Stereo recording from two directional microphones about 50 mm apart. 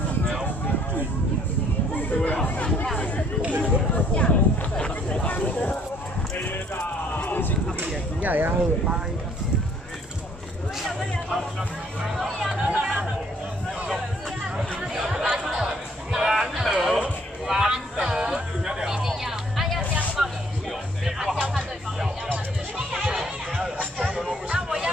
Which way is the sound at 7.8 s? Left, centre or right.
Right.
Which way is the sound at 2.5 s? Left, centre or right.
Left.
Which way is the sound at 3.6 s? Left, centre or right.
Left.